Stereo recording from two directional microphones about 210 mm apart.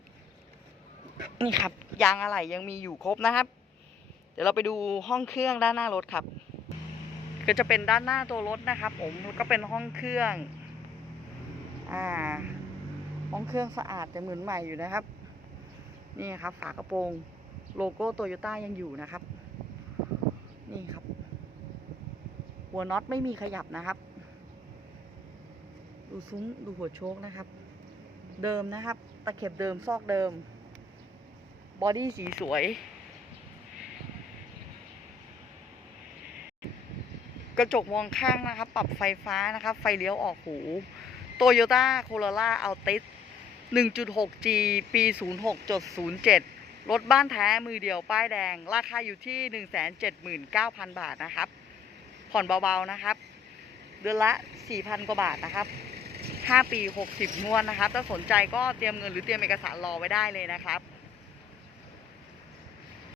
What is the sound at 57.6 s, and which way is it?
Speech, centre (ahead or behind).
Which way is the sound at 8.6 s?
5° right (ahead or behind).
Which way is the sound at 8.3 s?
10° left (ahead or behind).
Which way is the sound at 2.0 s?
Centre (ahead or behind).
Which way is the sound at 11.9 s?
10° right (ahead or behind).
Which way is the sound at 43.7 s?
5° right (ahead or behind).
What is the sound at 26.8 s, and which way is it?
Speech, 10° right (ahead or behind).